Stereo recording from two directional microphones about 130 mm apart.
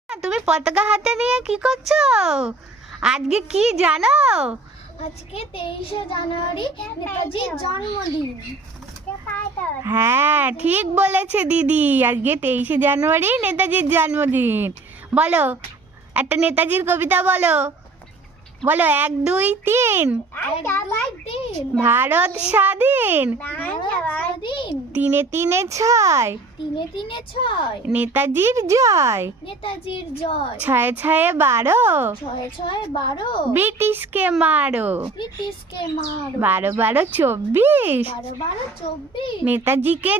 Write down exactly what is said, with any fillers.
তুমি পতাকা হাতে নিয়ে কি করছো? আজকে কি জানো? আজকে তেইশে জানুয়ারি নেতাজির জন্মদিন। হ্যাঁ ঠিক বলেছে দিদি, আজকে তেইশে জানুয়ারি নেতাজির জন্মদিন। বলো একটা নেতাজির কবিতা বলো। বলো এক দুই তিন। ভারত স্বাধীন, তিনে তিনে ছয়, তিনে তিনে ছয়। নেতাজির জয়, নেতাজির জয়। ছয় ছয় বারো, ছয় ছয় বারো। ব্রিটিশকে মারো, ব্রিটিশকে মারো। বারো বারো চব্বিশ, বারো বারো চব্বিশ। নেতাজিকে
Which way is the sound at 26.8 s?
40° left (ahead or behind).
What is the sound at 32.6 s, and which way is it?
A child's voice, 40° left (ahead or behind).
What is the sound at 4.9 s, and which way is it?
A child's voice, 55° left (ahead or behind).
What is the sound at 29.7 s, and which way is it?
Speech, 45° left (ahead or behind).